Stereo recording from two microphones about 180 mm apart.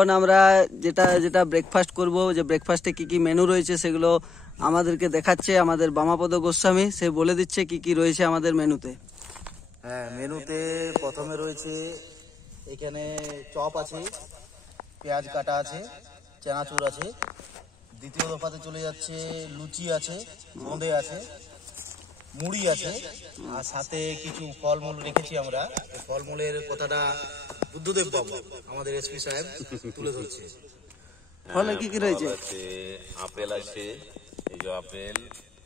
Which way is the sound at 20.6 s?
25° right (ahead or behind).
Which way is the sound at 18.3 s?
20° right (ahead or behind).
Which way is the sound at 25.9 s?
60° right (ahead or behind).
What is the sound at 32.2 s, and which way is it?
A man's voice, 10° right (ahead or behind).